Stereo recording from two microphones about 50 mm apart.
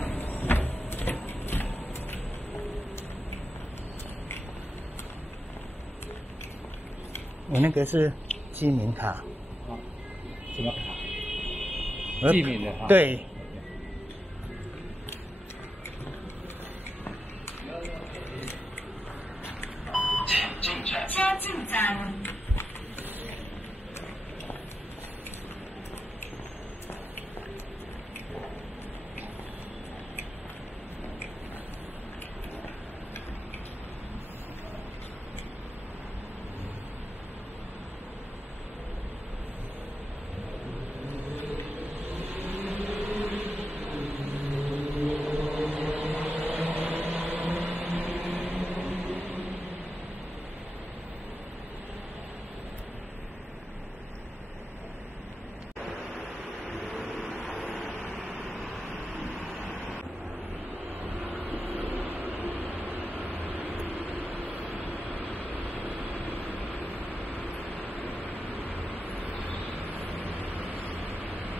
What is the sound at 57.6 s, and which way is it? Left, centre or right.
Vehicle, centre.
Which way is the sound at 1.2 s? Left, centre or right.
Left.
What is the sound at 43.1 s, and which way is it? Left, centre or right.
Vehicle, right.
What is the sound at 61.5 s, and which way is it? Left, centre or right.
Vehicle, right.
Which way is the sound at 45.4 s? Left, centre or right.
Right.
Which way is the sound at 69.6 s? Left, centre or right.
Right.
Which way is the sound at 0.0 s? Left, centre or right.
Left.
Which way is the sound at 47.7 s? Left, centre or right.
Right.